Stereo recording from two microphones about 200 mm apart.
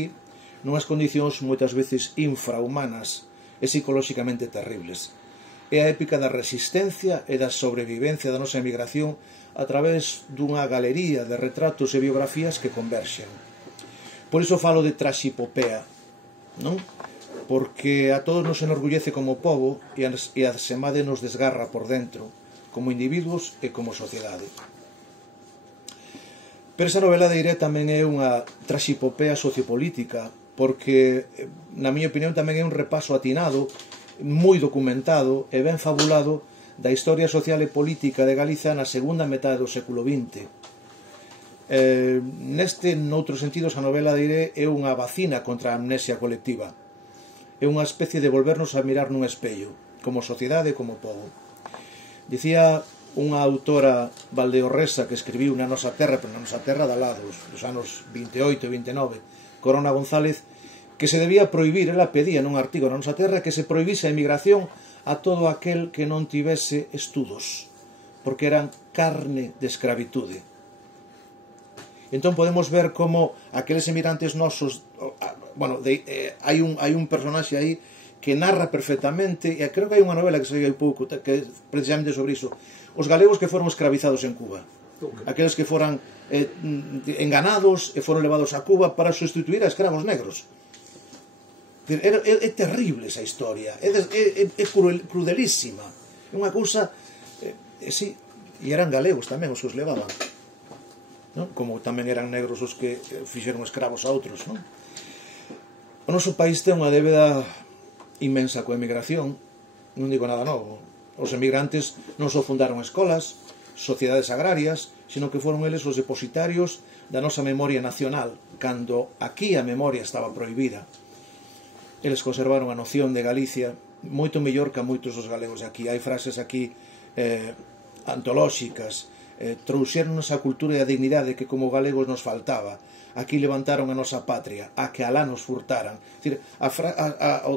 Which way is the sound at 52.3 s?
35° left (ahead or behind).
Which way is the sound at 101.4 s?
40° left (ahead or behind).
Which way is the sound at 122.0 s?
35° left (ahead or behind).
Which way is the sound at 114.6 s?
35° left (ahead or behind).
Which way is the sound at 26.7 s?
35° left (ahead or behind).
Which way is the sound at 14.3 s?
35° left (ahead or behind).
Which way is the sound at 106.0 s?
35° left (ahead or behind).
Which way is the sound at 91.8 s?
40° left (ahead or behind).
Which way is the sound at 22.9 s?
35° left (ahead or behind).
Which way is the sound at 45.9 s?
35° left (ahead or behind).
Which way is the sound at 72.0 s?
35° left (ahead or behind).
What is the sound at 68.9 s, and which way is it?
Speech, 35° left (ahead or behind).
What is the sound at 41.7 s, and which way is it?
Speech, 35° left (ahead or behind).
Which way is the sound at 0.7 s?
35° left (ahead or behind).